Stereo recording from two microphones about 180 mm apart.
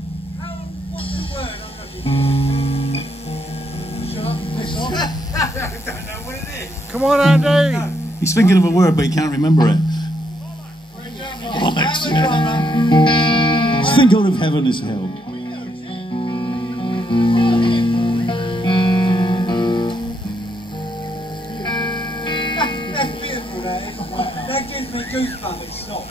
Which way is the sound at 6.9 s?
5° right (ahead or behind).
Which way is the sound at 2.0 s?
35° left (ahead or behind).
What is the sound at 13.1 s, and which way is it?
Music, 25° left (ahead or behind).